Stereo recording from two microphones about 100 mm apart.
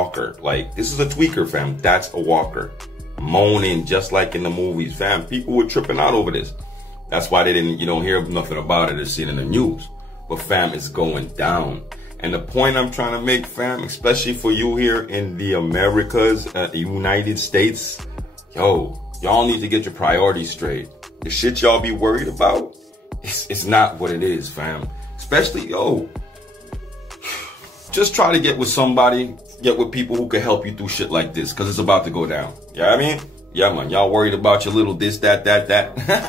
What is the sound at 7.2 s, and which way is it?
Speech, 20° left (ahead or behind).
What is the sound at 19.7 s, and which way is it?
Speech, 20° left (ahead or behind).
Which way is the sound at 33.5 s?
20° left (ahead or behind).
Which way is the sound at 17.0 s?
20° left (ahead or behind).